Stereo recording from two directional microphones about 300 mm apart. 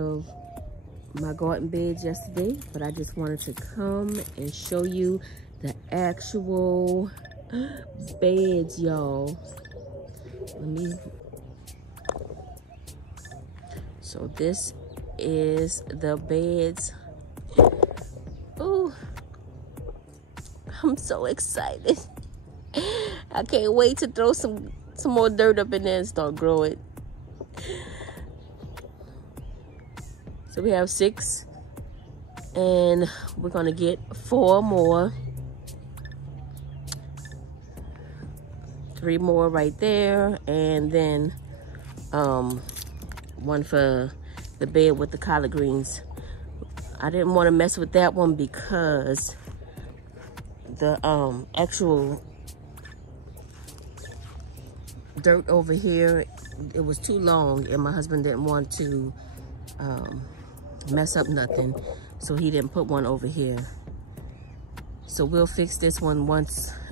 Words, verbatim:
my garden beds yesterday, but I just wanted to come and show you the actual beds, y'all. Let me. So this is the beds. Oh, I'm so excited. I can't wait to throw some some more dirt up in there and start growing. So we have six, and we're gonna get four more. Three more right there, and then um, one for the bed with the collard greens. I didn't want to mess with that one because the um, actual dirt over here, it was too long, and my husband didn't want to um, mess up nothing, so he didn't put one over here. So we'll fix this one once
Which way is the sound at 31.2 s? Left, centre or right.
Centre.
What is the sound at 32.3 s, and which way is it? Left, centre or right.
Speech, centre.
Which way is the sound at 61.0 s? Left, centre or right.
Centre.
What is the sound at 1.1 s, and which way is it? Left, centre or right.
Speech, centre.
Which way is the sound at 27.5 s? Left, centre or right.
Centre.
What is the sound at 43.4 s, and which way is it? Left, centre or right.
Speech, right.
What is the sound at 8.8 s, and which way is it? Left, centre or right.
Speech, right.